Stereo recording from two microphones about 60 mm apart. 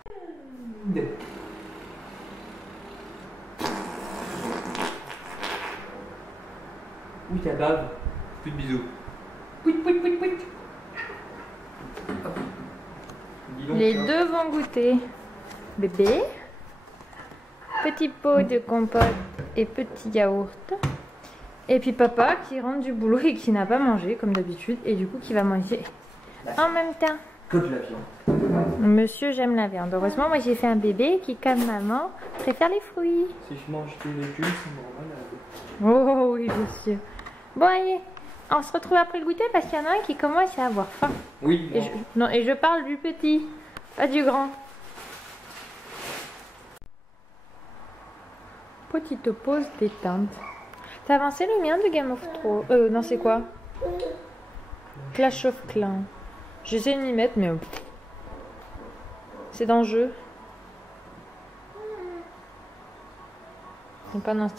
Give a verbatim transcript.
네. Oui, ça bave. Plus de bisous. Pouit, pouit, pouit, pouit. Les deux vont goûter. Bébé. Petit pot de compote et petit yaourt. Et puis papa qui rentre du boulot et qui n'a pas mangé comme d'habitude. Et du coup qui va manger en même temps. Comme la viande. Monsieur, j'aime la viande. Heureusement, moi j'ai fait un bébé qui, comme maman, préfère les fruits. Si je mange des légumes, c'est normal. Oh oui, bien sûr. Bon, allez, on se retrouve après le goûter parce qu'il y en a un qui commence à avoir faim. Oui. Et je, non, et je parle du petit, pas du grand. Petite pause détente. T'as avancé le mien de Game of Thrones? Euh, non, c'est quoi? Clash of Clans. J'essaie de m'y mettre, mais c'est dans le jeu. C'est pas dans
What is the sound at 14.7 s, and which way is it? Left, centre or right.
Speech, centre.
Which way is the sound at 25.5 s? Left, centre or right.
Left.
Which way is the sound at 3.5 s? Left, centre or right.
Centre.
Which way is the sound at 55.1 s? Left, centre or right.
Centre.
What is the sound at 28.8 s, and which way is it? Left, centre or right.
A woman's voice, left.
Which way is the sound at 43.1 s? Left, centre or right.
Centre.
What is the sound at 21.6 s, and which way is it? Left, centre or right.
A woman's voice, centre.